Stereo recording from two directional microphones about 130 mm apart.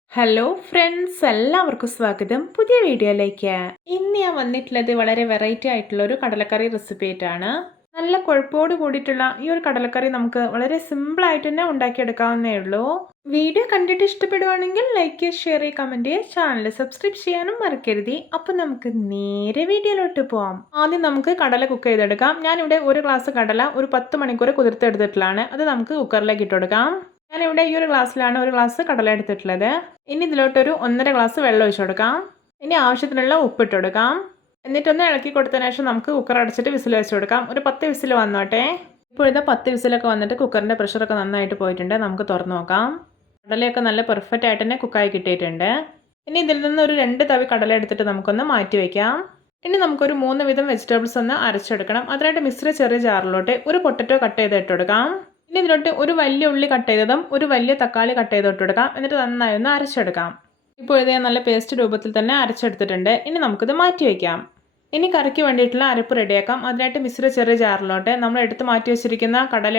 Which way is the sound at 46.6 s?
25° left (ahead or behind).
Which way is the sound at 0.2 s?
15° left (ahead or behind).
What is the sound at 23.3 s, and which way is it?
Speech, 25° left (ahead or behind).